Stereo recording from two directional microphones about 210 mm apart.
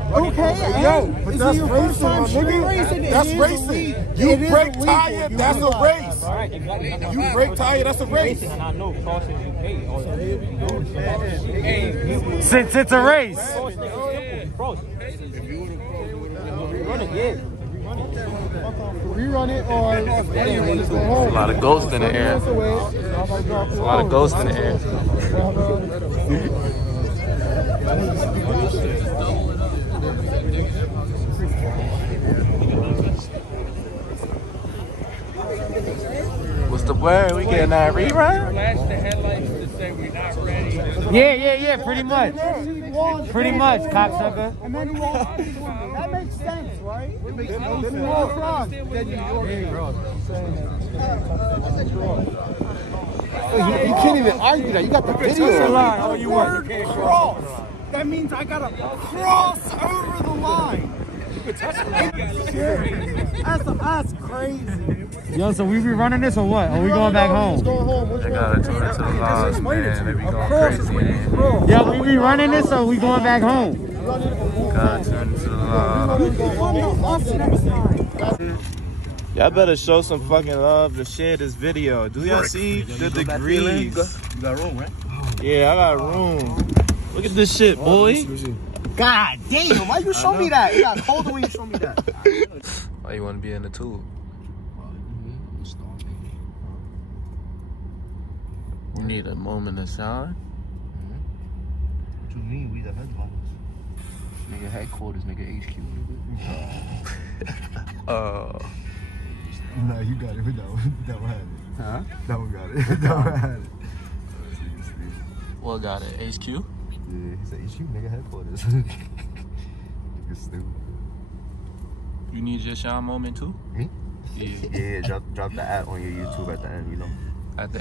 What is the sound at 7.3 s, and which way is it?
Speech, 30° right (ahead or behind).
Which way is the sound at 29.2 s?
25° left (ahead or behind).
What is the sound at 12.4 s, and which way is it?
Speech, 5° right (ahead or behind).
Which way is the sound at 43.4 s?
20° right (ahead or behind).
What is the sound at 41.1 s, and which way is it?
Speech, 15° right (ahead or behind).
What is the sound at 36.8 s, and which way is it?
Speech, centre (ahead or behind).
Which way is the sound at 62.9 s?
5° right (ahead or behind).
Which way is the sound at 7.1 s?
50° right (ahead or behind).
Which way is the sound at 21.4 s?
10° right (ahead or behind).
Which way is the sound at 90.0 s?
Centre (ahead or behind).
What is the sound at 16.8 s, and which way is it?
Speech, 55° right (ahead or behind).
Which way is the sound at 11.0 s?
55° right (ahead or behind).